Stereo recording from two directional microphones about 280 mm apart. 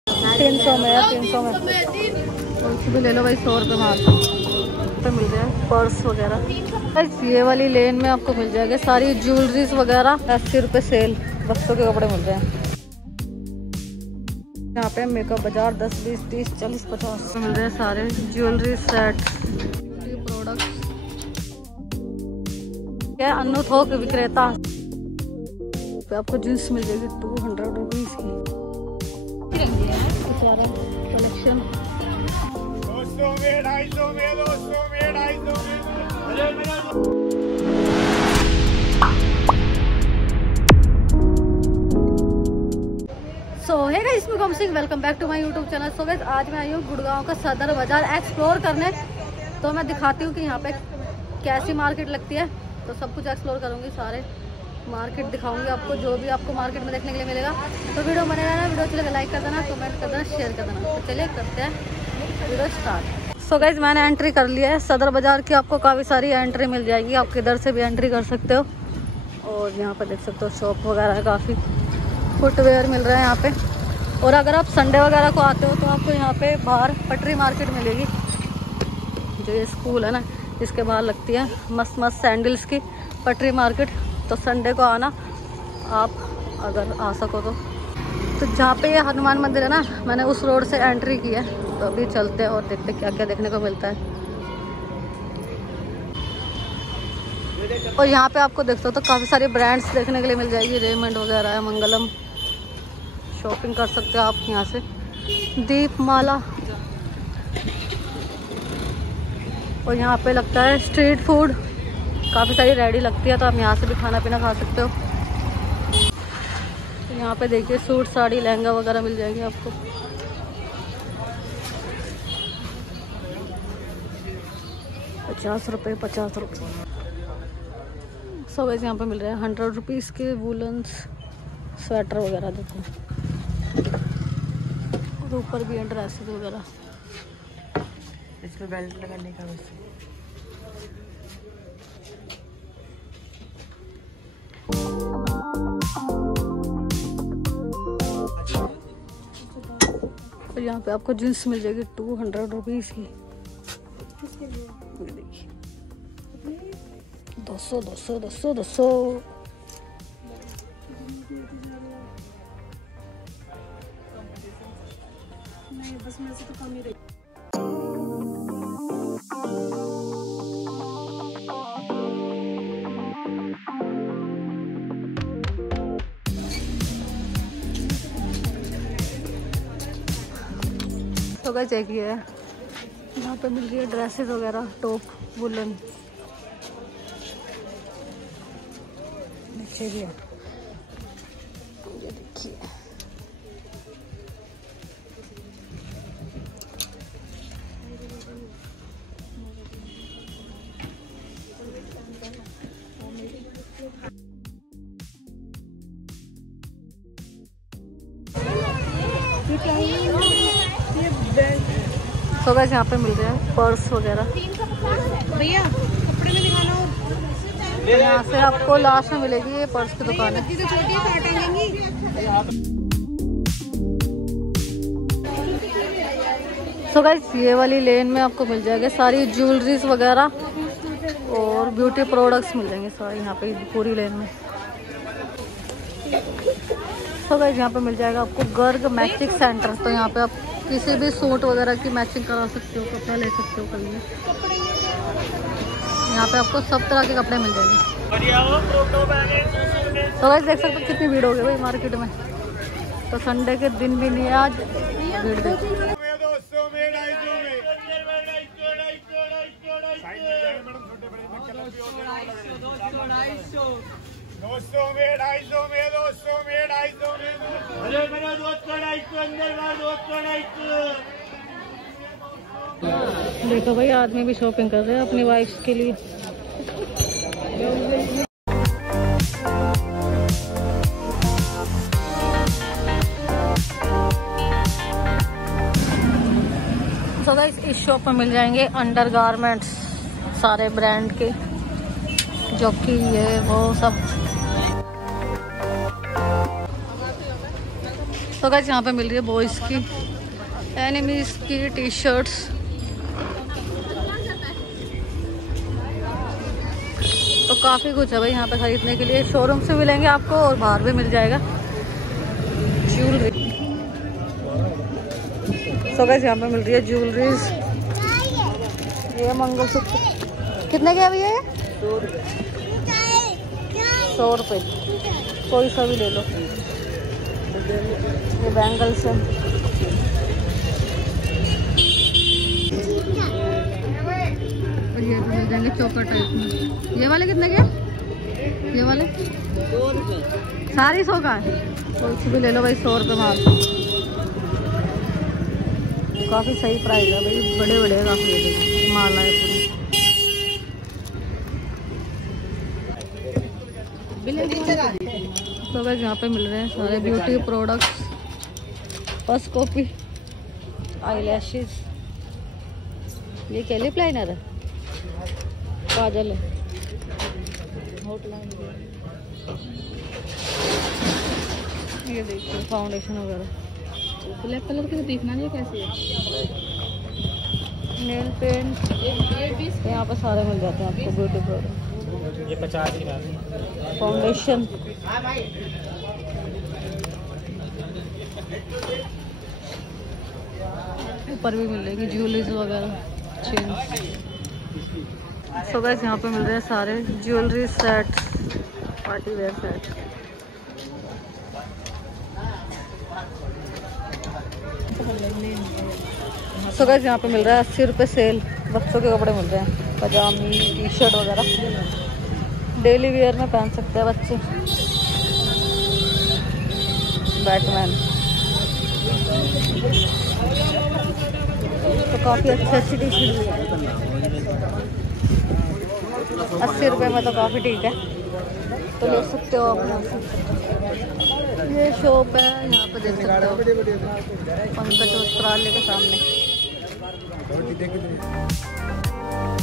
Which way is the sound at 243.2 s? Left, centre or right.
Centre.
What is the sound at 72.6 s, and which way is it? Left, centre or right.
Speech, centre.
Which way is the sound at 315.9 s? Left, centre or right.
Centre.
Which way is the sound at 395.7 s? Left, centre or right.
Centre.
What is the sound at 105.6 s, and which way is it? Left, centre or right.
Speech, centre.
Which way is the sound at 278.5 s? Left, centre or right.
Centre.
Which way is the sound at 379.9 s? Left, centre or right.
Centre.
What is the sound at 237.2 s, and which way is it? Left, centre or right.
Speech, centre.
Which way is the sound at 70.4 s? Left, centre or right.
Centre.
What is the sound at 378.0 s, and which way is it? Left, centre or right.
Speech, centre.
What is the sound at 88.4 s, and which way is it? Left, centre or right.
Speech, centre.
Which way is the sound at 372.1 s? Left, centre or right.
Centre.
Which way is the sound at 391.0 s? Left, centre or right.
Centre.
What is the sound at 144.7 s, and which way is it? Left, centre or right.
Music, centre.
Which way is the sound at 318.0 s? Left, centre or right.
Centre.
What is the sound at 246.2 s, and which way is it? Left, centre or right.
Speech, centre.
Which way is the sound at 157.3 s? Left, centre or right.
Centre.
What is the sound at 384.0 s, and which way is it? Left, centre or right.
Speech, centre.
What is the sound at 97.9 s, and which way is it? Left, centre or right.
Speech, centre.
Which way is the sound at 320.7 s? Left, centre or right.
Centre.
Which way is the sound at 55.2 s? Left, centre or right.
Centre.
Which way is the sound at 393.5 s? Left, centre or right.
Centre.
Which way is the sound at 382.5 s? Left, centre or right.
Centre.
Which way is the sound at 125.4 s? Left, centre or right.
Centre.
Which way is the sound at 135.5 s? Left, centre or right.
Centre.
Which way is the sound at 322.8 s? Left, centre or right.
Centre.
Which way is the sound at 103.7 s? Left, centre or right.
Centre.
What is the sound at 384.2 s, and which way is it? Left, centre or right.
Speech, right.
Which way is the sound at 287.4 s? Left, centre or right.
Centre.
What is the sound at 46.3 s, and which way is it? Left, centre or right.
Speech, centre.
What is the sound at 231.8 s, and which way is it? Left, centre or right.
Speech, centre.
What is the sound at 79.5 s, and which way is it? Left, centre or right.
Speech, centre.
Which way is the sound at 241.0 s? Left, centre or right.
Right.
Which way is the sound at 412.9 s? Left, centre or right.
Centre.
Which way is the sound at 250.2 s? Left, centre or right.
Centre.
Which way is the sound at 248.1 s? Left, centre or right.
Right.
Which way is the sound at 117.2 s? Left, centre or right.
Centre.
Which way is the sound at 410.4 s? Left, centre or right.
Right.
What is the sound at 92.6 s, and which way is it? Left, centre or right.
Speech, centre.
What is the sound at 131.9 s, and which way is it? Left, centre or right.
Speech, centre.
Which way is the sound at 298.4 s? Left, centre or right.
Centre.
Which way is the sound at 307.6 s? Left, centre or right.
Centre.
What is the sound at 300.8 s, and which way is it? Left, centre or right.
Speech, centre.